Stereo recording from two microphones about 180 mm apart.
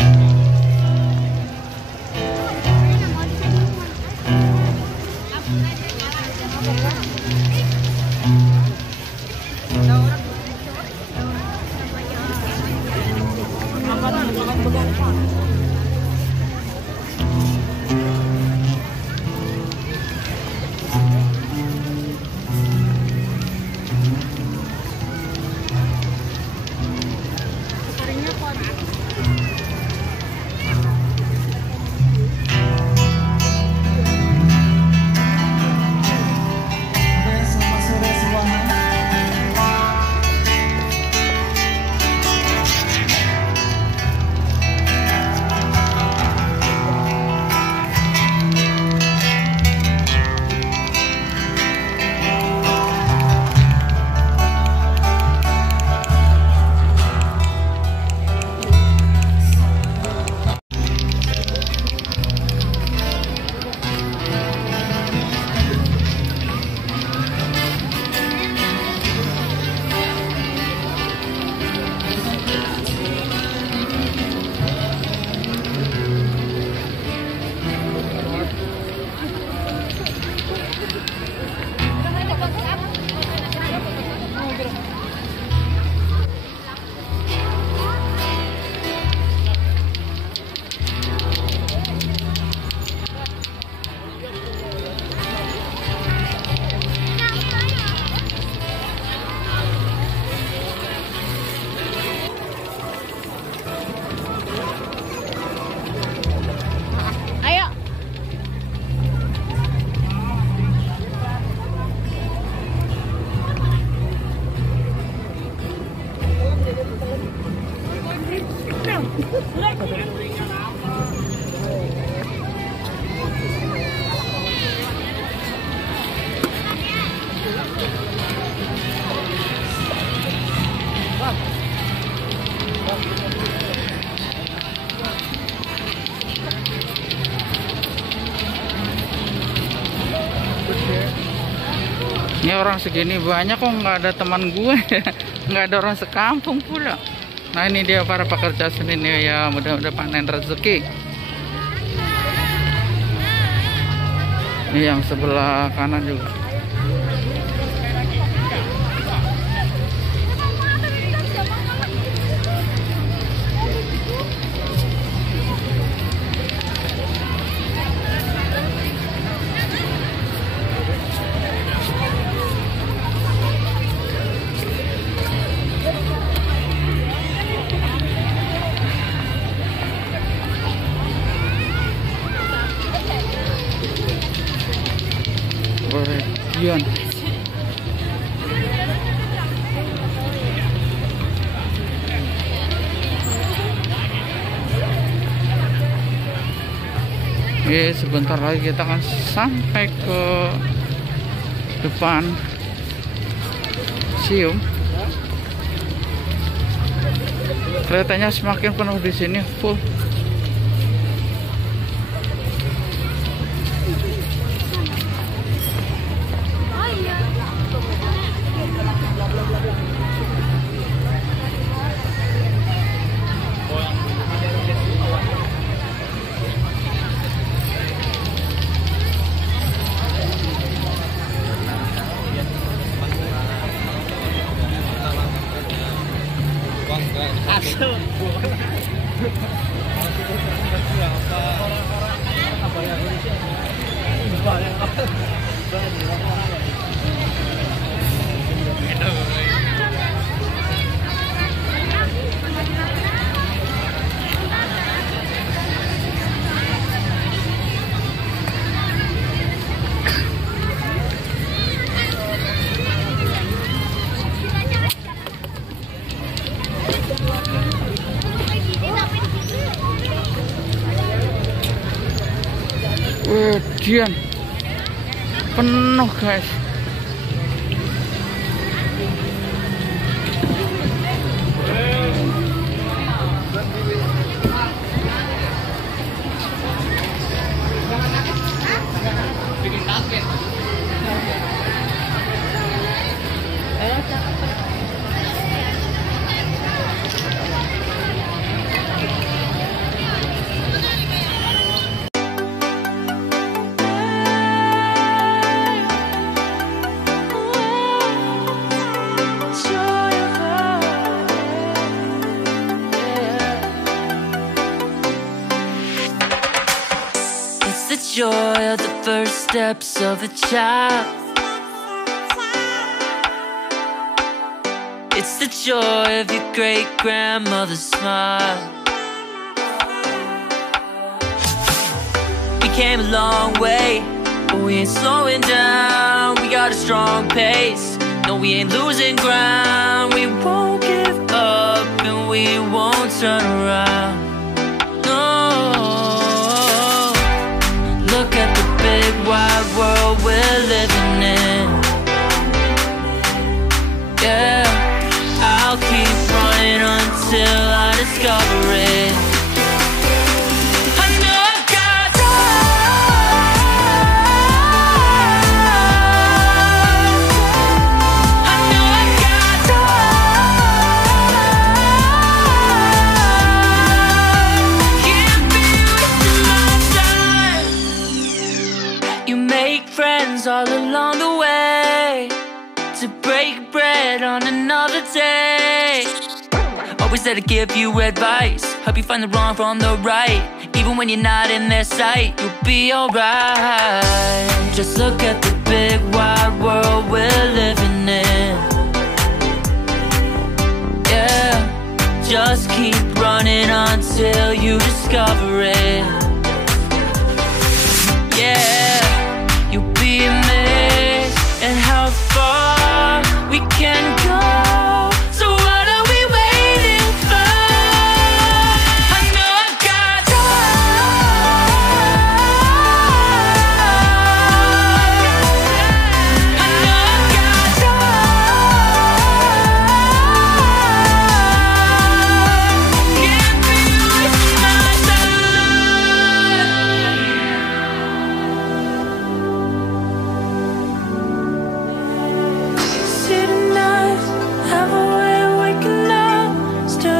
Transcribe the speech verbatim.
Ini orang segini banyak kok nggak ada teman gue, nggak ada orang sekampung pula. Nah ini dia para pekerja seni nih ya, mudah-mudahan panen rezeki. Ini yang sebelah kanan juga. Region. Oke, sebentar lagi kita akan sampai ke depan museum. Kelihatannya semakin penuh di sini, full. Asal Ujian penuh guys. Joy of the first steps of a child. It's the joy of your great grandmother's smile. We came a long way, but we ain't slowing down. We got a strong pace, no we ain't losing ground. We won't give up and we won't turn around. Look at the big wide world we're living in. Yeah, I'll keep running until I discover it. All along the way to break bread on another day. Always there to give you advice, help you find the wrong from the right. Even when you're not in their sight, you'll be alright. Just look at the big wide world we're living in. Yeah, just keep running until you discover it. Yeah, you'll be amazed at how far we can go. So what are we waiting for? I know I've got time. I know I've got time. Can't be wasting my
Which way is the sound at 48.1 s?
65° left (ahead or behind).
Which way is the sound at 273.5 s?
10° left (ahead or behind).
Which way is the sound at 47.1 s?
35° left (ahead or behind).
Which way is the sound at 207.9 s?
5° left (ahead or behind).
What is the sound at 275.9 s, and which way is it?
Speech, centre (ahead or behind).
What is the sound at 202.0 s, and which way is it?
Speech, 5° left (ahead or behind).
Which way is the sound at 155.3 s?
5° left (ahead or behind).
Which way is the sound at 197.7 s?
15° left (ahead or behind).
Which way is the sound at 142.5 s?
Centre (ahead or behind).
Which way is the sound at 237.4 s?
55° left (ahead or behind).